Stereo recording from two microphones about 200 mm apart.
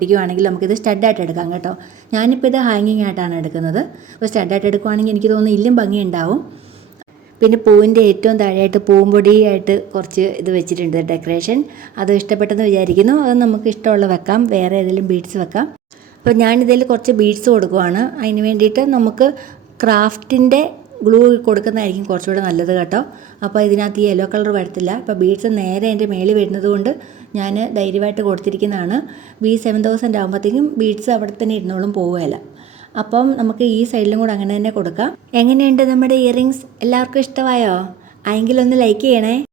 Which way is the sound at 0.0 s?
40° right (ahead or behind).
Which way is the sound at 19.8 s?
45° right (ahead or behind).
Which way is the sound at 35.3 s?
45° right (ahead or behind).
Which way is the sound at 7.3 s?
50° right (ahead or behind).